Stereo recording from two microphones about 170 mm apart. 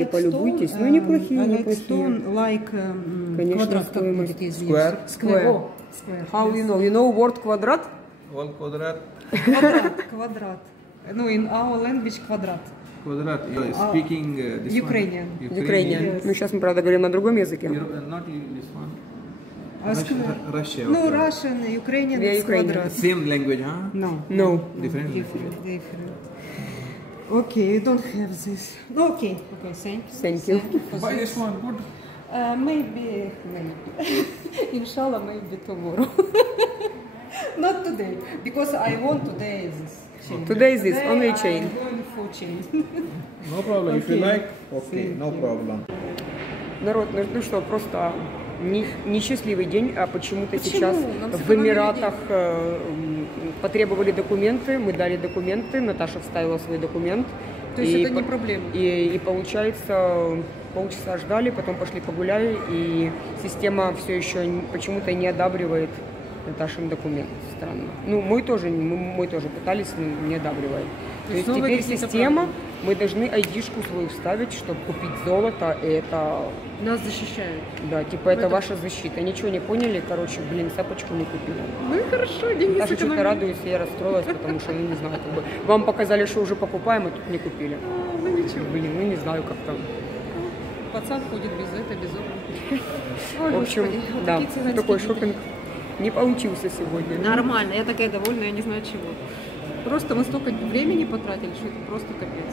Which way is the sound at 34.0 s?
45° left (ahead or behind).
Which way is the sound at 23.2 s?
10° left (ahead or behind).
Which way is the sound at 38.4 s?
50° left (ahead or behind).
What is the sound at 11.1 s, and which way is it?
Speech, 80° left.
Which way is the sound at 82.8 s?
5° left (ahead or behind).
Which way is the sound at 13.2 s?
5° left (ahead or behind).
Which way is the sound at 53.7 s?
Centre (ahead or behind).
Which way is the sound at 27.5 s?
85° left.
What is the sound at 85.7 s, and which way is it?
A man's voice, 5° left (ahead or behind).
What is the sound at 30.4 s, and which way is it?
A woman's voice, 35° left (ahead or behind).